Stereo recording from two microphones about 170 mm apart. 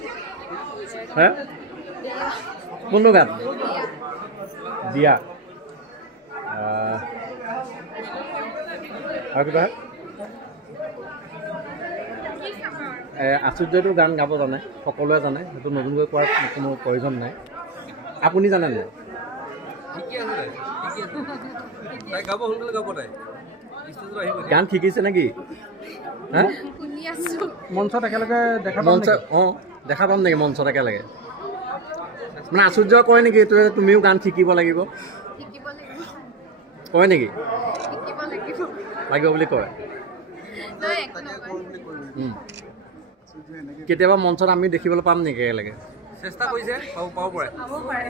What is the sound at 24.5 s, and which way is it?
Speech, 75° right (ahead or behind).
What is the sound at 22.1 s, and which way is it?
A man's voice, 5° right (ahead or behind).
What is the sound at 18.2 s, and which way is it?
A man's voice, 65° right (ahead or behind).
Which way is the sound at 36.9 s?
90° right.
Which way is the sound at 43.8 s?
90° right.